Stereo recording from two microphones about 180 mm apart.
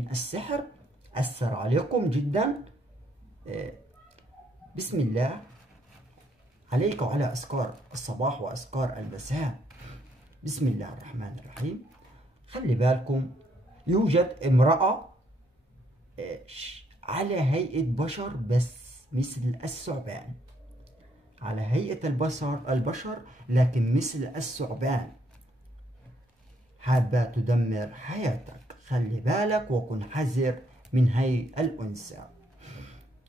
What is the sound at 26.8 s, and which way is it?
Speech, 40° right (ahead or behind).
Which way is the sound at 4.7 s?
35° right (ahead or behind).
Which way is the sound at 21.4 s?
35° right (ahead or behind).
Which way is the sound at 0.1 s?
35° right (ahead or behind).